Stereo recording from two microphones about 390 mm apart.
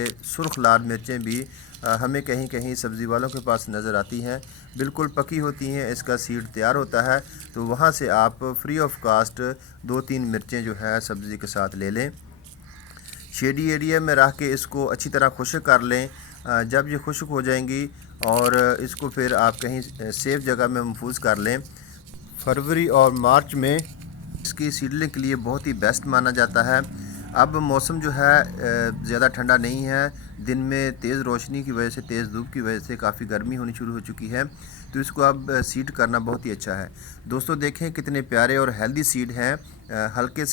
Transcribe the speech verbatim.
सुर्ख लाल मिर्चें भी हमें कहीं कहीं सब्ज़ी वालों के पास नज़र आती हैं, बिल्कुल पकी होती हैं, इसका सीड तैयार होता है, तो वहाँ से आप फ्री ऑफ कास्ट दो तीन मिर्चें जो है सब्ज़ी के साथ ले लें। शेडी एरिया में रख के इसको अच्छी तरह खुश्क कर लें। जब ये खुश्क हो जाएंगी और इसको फिर आप कहीं सेफ़ जगह में महफूज कर लें। फरवरी और मार्च में इसकी सीडलिंग के लिए बहुत ही बेस्ट माना जाता है। अब मौसम जो है ज़्यादा ठंडा नहीं है, दिन में तेज़ रोशनी की वजह से, तेज़ धूप की वजह से काफ़ी गर्मी होनी शुरू हो चुकी है, तो इसको अब सीड करना बहुत ही अच्छा है। दोस्तों देखें कितने प्यारे और हेल्दी सीड हैं, हल्के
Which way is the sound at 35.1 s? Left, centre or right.
Left.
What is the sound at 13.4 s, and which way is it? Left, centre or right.
Speech, left.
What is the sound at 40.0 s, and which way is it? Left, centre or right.
Speech, left.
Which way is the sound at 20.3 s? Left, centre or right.
Left.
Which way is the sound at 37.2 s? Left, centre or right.
Left.